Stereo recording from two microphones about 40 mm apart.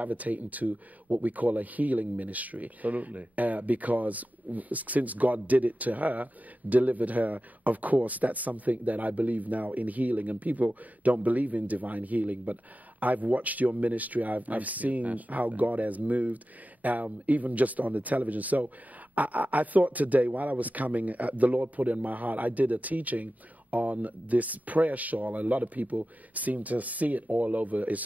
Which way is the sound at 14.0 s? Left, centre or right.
Right.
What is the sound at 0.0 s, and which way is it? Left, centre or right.
Speech, right.